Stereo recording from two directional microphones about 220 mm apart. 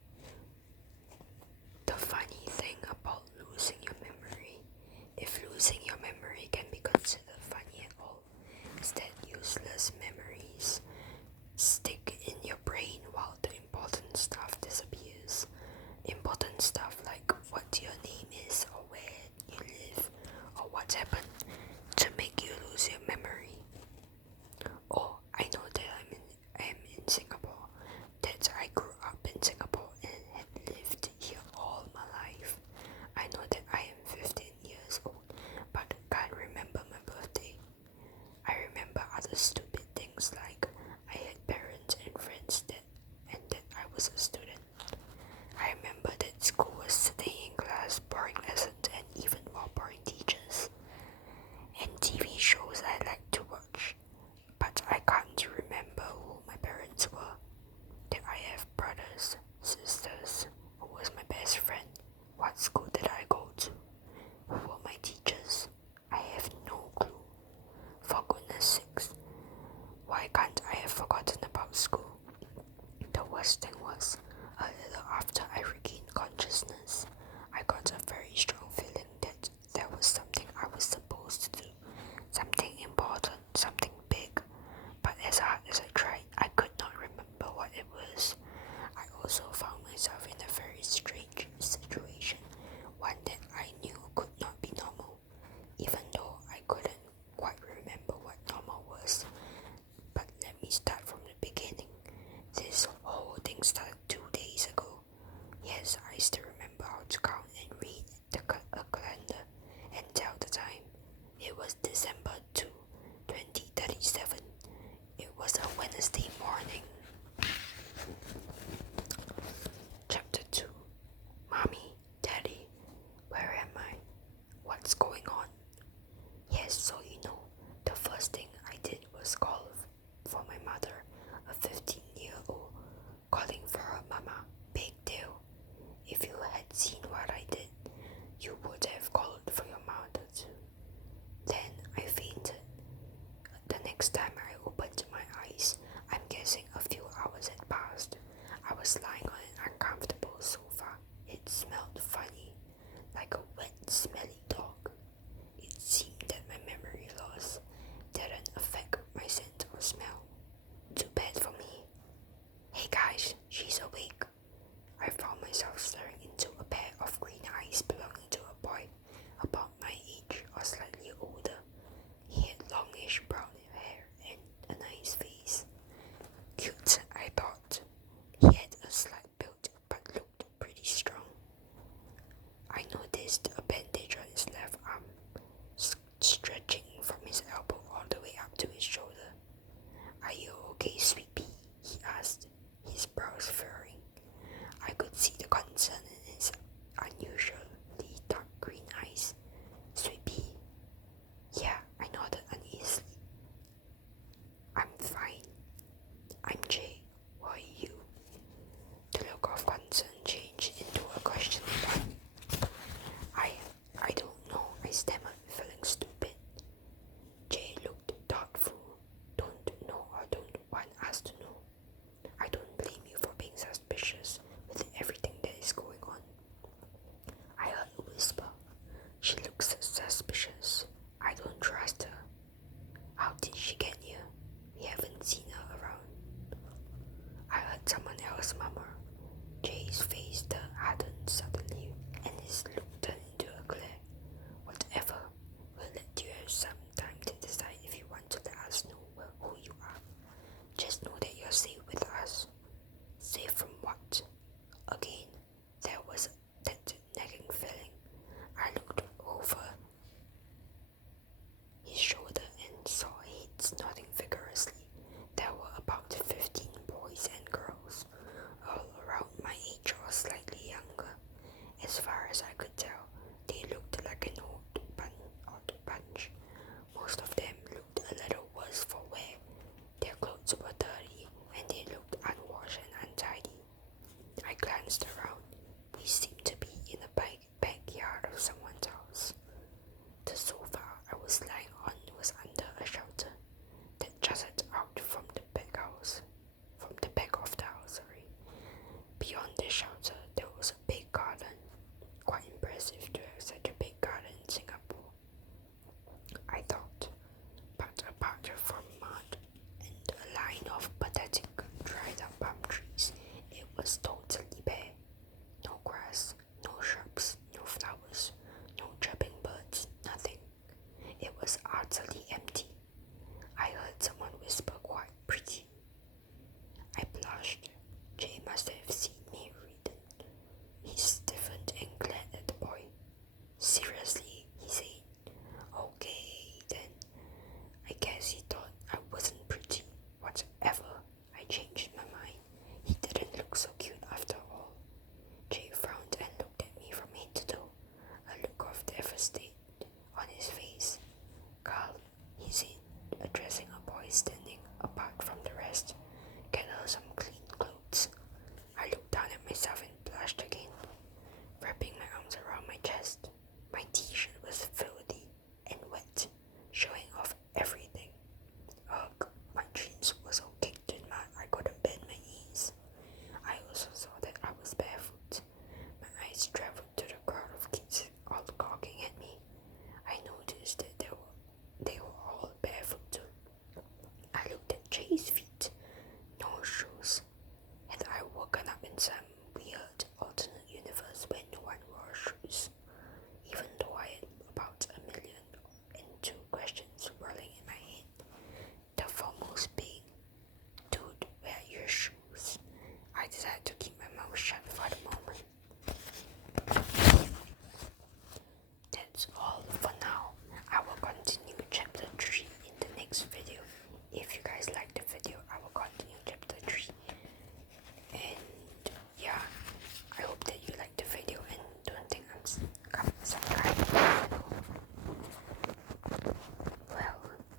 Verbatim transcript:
The funny thing about losing your memory, if losing your memory can be considered funny at all, is that useless memories stick in your brain while the important stuff disappears. Important stuff like what your name is, or where you live, or what's happened to make you lose your memory. Oh, I know that I'm in, I'm in Singapore. That I grew up in Singapore and had lived here all my life. I know that I am fifteen years old, but I can't remember my birthday. I remember other stupid things like I had parents and friends that, and that I was a student. I remember that school was sitting in class, boring lessons, and even more boring teachers. And T V shows I like to watch, but I can't remember who my parents were. That I have brothers, sisters, who was my best friend, what school did I go to, who were my teachers. I have no clue. For goodness sakes, why can't I have forgotten about school? The worst thing was, a little after I regained consciousness, I got a very strong feeling that there was something I was supposed to do, something important, something big, but as hard as I tried, I could not remember what it was. I also found myself in a very strange situation, one that I knew could not be normal, even though I couldn't quite remember what normal was. But let me start from the beginning. This whole thing started two days ago. Yes, I still remember how to count and read the a calendar and tell the time. It was December second, twenty thirty-seven. It was a Wednesday morning. Chapter two. Mommy, Daddy, where am I? What's going on? Yes, so you know, the first thing I did was call for my mother, a fifteen-year-old, calling for her mama. Big deal. If you had seen what I did, you would have called for your mother too. Then I fainted. The next time I opened my eyes, I'm guessing a few hours had passed. I was lying on an uncomfortable sofa. It smelled funny, like a wet, smelly dog. It seemed that my memory loss didn't affect my sense of smell. Too bad for me. Hey guys, she's awake. I found myself staring into a pair of green eyes belonging to a boy about my age or slightly older. He had longish brown hair and a nice face. Cute, I thought. He had a slight build but looked pretty strong. I noticed a bandage on his left arm, stretching from his elbow all the way up to his shoulder. Are you okay, sweet pea? He asked, his brows furrowing. I could see the concern in his unusually dark green eyes. Sweet pea? Yeah, I nodded uneasily. I'm fine. I'm Jay. Who are you? The look of concern changed into a questioning one. I, I don't know, I stammered, feeling stupid. Jay looked thoughtful. Don't know or don't want us to know. I don't blame you for being suspicious with everything that is going on. I heard a whisper. She looks suspicious. I don't trust her. How did she get here? We haven't seen her around. I heard someone else murmur. Jay's face turned hardened suddenly, and his look turned into a glare. Whatever. We'll let you have some time to decide if you want to let us know who you are. Just know that you're safe with us. Safe from what? Again, there was that nagging feeling. I looked over his shoulder and saw heads nodding vigorously. There were about fifteen boys and girls, all around my age or slightly younger. As far as I could tell, they looked like an odd, bun- odd bunch. Most of them looked a little worse for wear. Their clothes were dirty, and they looked unwashed and untidy. I glanced around. We seemed to be in the back backyard of someone's house. The sofa I was lying on was under a shelter that jutted out from the back house, from the back of the house. Sorry. Beyond the shelter, there was a big garden. Quite impressive to have such a big garden in Singapore, I thought. But apart from mud and a line of pathetic dried-up palm trees, it was totally bare. No grass, no shrubs, no flowers, no chirping birds, nothing. It was utterly empty. I heard someone whisper quite pretty. I blushed. Jay must have seen me reading. He stiffened and glared at the boy. Seriously, he said. Okay, then. I guess he thought I wasn't pretty. Whatever. I changed my mind. He didn't look so cute after all. Jay frowned and looked at me from head to toe, a look of devastation on his face. Carl, he said, addressing a boy standing apart from the rest, get her some clean clothes. I looked down at myself and blushed again, wrapping my arms around my chest. My t-shirt was filthy and wet, showing off everything. Ugh, my jeans was all caked in mud. I couldn't bend my knees. I also saw that I was barefoot. My eyes traveled to the crowd of kids all gawking at me. I noticed that they were, they were all barefoot too. I looked at Jay's feet. No shoes. Had I woken up in some weird alternate universe where no one wore shoes? Even though I had about a million and two questions whirling in my head. The foremost being, dude, where are your shoes? I decided to keep my mouth shut for the moment. That's all for now. I will continue chapter three in the next video. If you guys like the video, I will continue chapter three. And yeah, I hope that you like the video and don't think I'm subscribed. Well,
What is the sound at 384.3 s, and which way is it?
Whispering, 35° right (ahead or behind).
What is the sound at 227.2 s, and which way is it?
Whispering, 35° right (ahead or behind).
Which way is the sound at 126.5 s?
35° right (ahead or behind).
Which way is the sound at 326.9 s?
40° right (ahead or behind).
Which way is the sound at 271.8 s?
35° right (ahead or behind).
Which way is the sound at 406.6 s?
40° left (ahead or behind).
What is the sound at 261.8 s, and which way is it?
Whispering, 35° right (ahead or behind).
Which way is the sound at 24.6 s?
35° right (ahead or behind).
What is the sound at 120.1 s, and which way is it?
Whispering, 35° right (ahead or behind).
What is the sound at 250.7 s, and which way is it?
Whispering, 35° right (ahead or behind).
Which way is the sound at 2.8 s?
40° right (ahead or behind).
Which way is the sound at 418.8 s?
35° right (ahead or behind).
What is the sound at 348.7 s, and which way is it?
Whispering, 35° right (ahead or behind).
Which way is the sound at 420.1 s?
40° right (ahead or behind).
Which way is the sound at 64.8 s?
40° right (ahead or behind).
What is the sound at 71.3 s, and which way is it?
Whispering, 40° right (ahead or behind).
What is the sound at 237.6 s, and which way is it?
Whispering, 35° right (ahead or behind).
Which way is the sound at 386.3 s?
35° right (ahead or behind).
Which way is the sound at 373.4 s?
35° right (ahead or behind).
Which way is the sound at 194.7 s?
35° right (ahead or behind).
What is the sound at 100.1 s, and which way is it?
Whispering, 40° right (ahead or behind).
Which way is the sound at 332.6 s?
35° right (ahead or behind).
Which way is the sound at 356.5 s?
35° right (ahead or behind).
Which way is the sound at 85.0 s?
40° right (ahead or behind).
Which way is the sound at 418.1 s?
35° right (ahead or behind).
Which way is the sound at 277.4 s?
35° right (ahead or behind).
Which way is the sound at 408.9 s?
35° right (ahead or behind).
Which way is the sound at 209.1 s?
35° right (ahead or behind).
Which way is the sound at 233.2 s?
35° right (ahead or behind).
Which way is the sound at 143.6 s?
35° right (ahead or behind).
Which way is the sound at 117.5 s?
45° left (ahead or behind).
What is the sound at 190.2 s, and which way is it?
Whispering, 35° right (ahead or behind).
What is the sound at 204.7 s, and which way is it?
Whispering, 35° right (ahead or behind).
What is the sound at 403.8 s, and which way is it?
Whispering, 35° right (ahead or behind).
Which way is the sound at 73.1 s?
40° right (ahead or behind).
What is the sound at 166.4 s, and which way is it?
Whispering, 35° right (ahead or behind).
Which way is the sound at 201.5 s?
40° right (ahead or behind).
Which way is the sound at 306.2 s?
35° right (ahead or behind).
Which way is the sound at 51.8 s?
40° right (ahead or behind).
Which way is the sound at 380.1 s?
35° right (ahead or behind).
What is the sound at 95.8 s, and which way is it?
Whispering, 40° right (ahead or behind).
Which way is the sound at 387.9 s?
40° right (ahead or behind).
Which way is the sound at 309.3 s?
40° right (ahead or behind).